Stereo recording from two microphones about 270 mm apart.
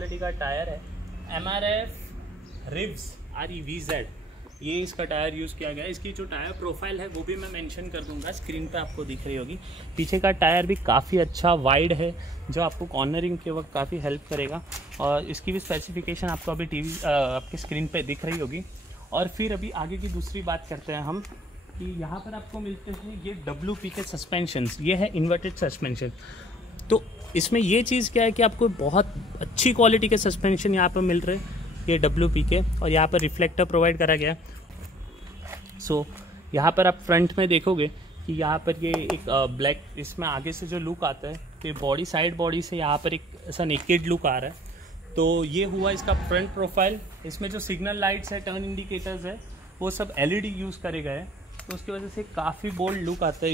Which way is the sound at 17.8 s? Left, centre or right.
Centre.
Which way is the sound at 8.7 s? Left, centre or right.
Right.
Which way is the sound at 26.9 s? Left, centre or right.
Left.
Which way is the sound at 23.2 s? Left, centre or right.
Centre.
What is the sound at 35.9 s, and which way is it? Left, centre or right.
Speech, centre.